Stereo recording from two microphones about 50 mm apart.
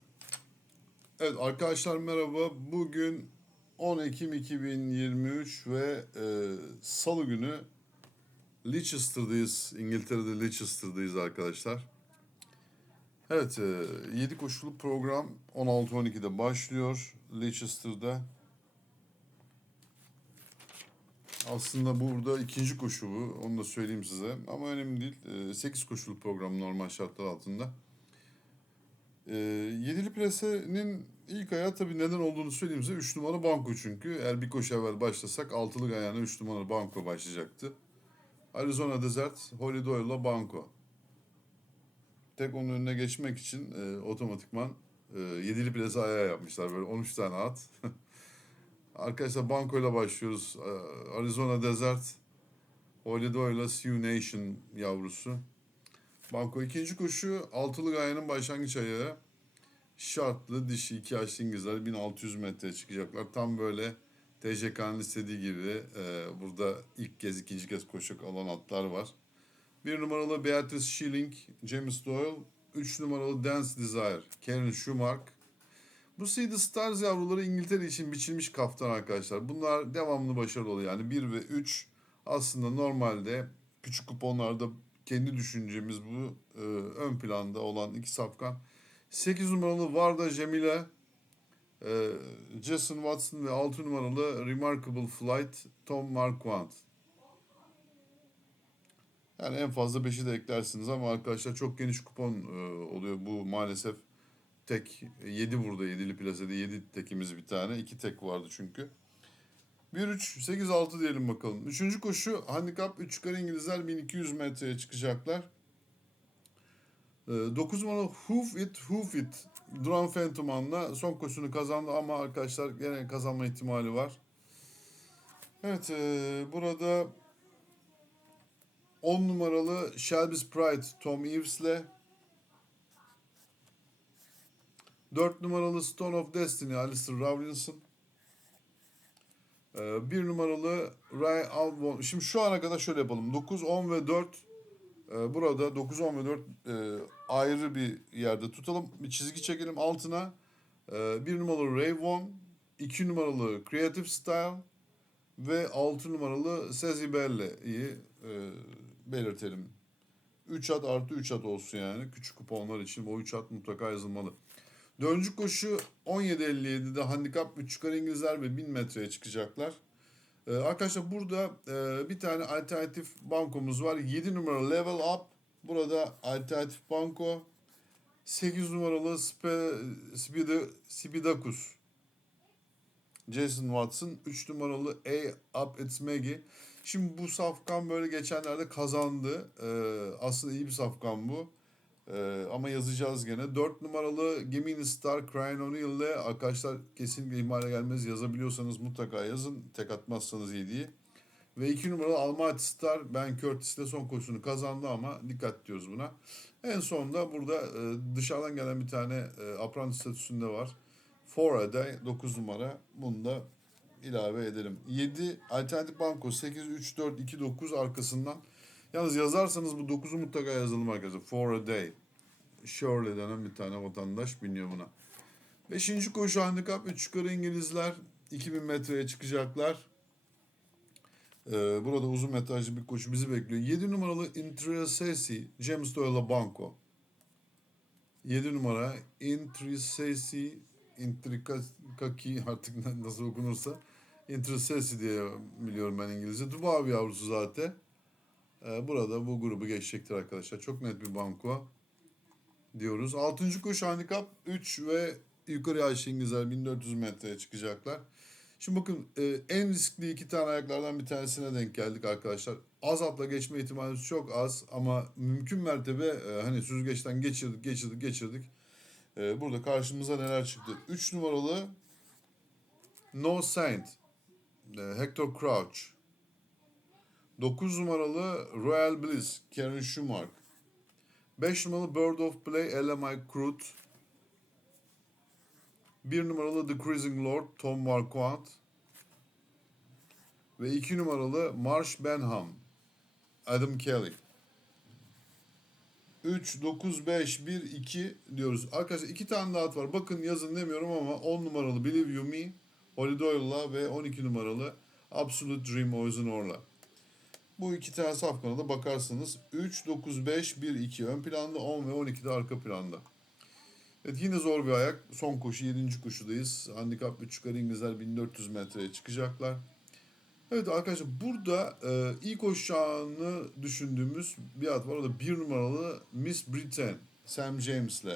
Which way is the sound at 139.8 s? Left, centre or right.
Centre.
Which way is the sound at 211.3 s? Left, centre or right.
Centre.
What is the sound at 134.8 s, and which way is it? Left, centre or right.
Speech, centre.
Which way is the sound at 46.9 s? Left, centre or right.
Centre.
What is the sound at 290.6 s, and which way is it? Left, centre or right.
A man's voice, centre.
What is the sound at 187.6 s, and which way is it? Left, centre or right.
Speech, centre.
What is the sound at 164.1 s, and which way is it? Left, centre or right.
Speech, centre.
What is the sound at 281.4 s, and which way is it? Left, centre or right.
A man's voice, centre.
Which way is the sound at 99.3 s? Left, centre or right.
Centre.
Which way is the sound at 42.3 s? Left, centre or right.
Centre.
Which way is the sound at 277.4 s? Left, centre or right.
Centre.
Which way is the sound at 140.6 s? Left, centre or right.
Centre.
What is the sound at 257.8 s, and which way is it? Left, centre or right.
Speech, centre.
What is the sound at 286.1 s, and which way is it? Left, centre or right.
Speech, centre.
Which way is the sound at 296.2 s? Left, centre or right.
Centre.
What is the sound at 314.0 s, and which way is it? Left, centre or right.
Speech, centre.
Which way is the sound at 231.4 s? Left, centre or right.
Centre.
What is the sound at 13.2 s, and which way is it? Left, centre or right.
Speech, centre.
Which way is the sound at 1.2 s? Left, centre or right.
Centre.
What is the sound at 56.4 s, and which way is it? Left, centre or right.
Speech, centre.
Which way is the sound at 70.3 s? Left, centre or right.
Centre.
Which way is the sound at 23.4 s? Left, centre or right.
Centre.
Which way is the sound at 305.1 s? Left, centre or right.
Centre.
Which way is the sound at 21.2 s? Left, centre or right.
Centre.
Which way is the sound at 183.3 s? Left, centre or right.
Centre.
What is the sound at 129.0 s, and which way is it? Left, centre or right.
Speech, centre.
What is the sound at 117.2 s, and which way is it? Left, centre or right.
Speech, centre.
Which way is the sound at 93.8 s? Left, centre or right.
Centre.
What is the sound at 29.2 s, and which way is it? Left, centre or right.
A man's voice, centre.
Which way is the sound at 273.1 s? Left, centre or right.
Centre.